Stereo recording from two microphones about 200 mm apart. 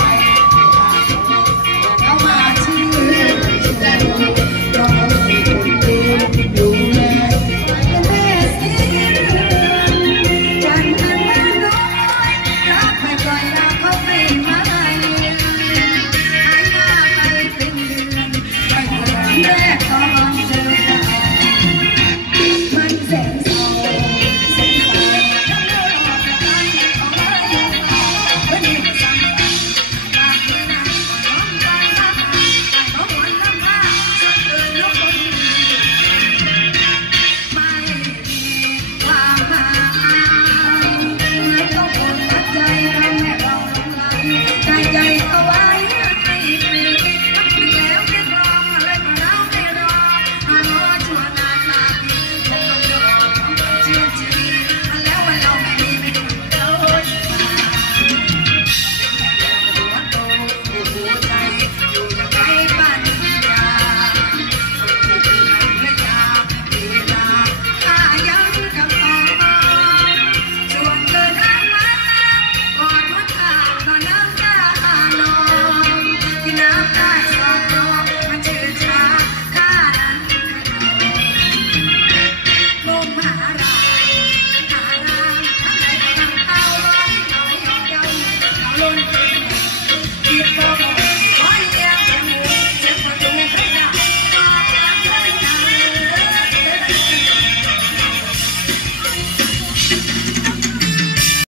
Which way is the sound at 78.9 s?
60° left (ahead or behind).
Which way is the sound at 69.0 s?
55° left (ahead or behind).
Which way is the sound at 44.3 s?
60° left (ahead or behind).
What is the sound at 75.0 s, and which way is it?
Music, 60° left (ahead or behind).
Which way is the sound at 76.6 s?
60° left (ahead or behind).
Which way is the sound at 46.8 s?
60° left (ahead or behind).